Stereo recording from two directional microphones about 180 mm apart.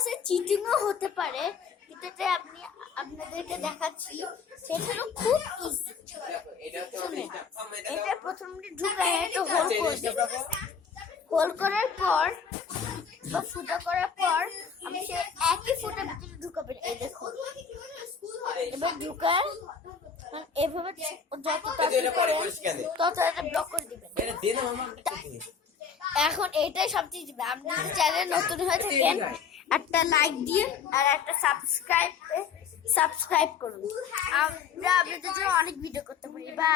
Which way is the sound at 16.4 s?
15° right (ahead or behind).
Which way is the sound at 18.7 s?
30° right (ahead or behind).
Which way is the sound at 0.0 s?
Centre (ahead or behind).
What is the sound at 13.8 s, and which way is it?
A woman's voice, 10° right (ahead or behind).